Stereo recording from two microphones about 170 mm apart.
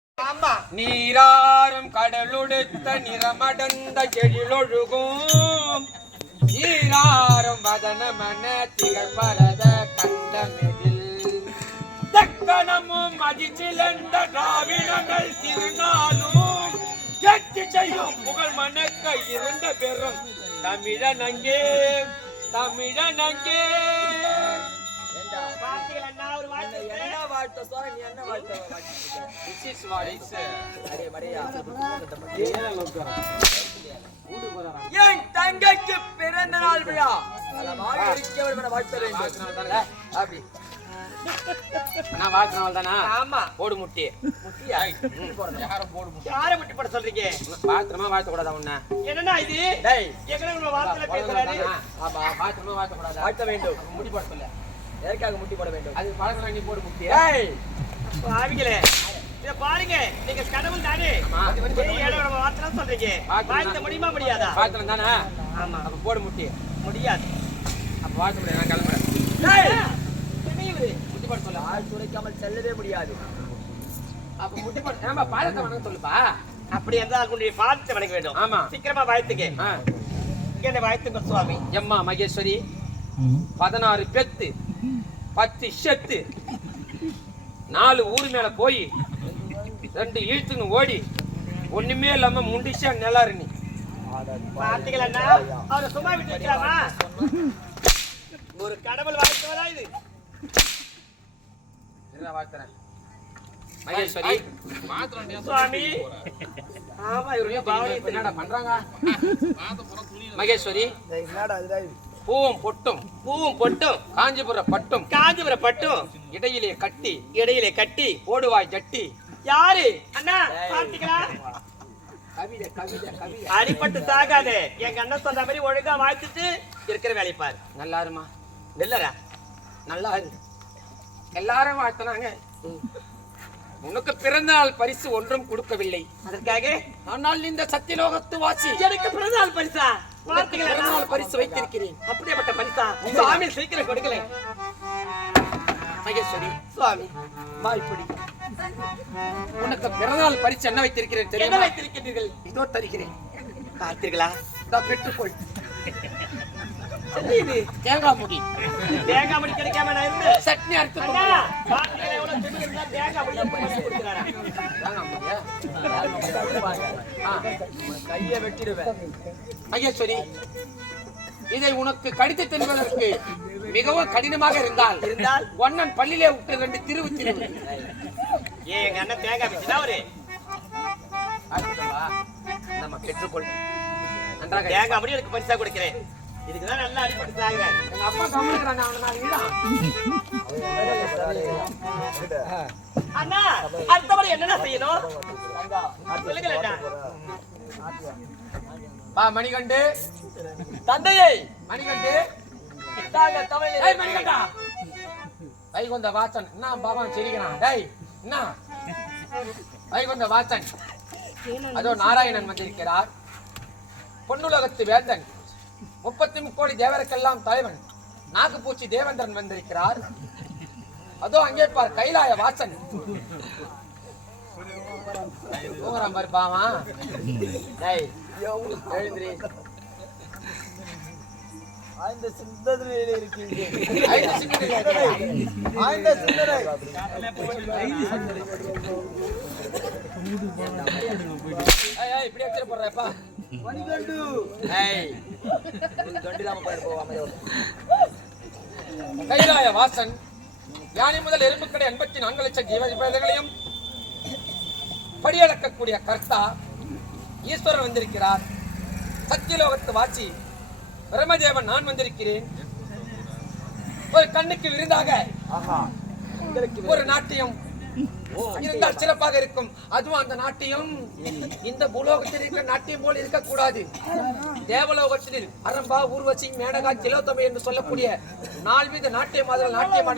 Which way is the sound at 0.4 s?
Centre (ahead or behind).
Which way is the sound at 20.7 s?
5° left (ahead or behind).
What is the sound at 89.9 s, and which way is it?
Speech, 10° left (ahead or behind).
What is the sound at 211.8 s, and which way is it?
A man's voice, 25° left (ahead or behind).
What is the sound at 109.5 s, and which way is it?
Speech, centre (ahead or behind).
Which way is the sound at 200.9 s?
15° left (ahead or behind).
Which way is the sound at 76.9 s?
Centre (ahead or behind).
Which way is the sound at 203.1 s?
15° left (ahead or behind).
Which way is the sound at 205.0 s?
10° right (ahead or behind).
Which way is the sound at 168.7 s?
10° left (ahead or behind).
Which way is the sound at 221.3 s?
25° left (ahead or behind).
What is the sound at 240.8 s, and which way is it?
Speech, 30° right (ahead or behind).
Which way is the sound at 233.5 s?
40° right (ahead or behind).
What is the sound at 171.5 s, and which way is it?
A man's voice, 15° left (ahead or behind).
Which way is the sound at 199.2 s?
20° left (ahead or behind).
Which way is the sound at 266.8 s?
25° left (ahead or behind).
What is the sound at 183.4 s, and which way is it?
Vehicle, 10° right (ahead or behind).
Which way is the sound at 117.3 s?
10° right (ahead or behind).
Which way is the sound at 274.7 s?
25° left (ahead or behind).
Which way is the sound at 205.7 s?
25° left (ahead or behind).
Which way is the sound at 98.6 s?
20° right (ahead or behind).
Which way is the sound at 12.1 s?
10° left (ahead or behind).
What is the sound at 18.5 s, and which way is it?
Music, 10° left (ahead or behind).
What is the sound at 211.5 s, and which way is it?
Speech, 40° left (ahead or behind).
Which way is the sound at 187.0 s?
10° right (ahead or behind).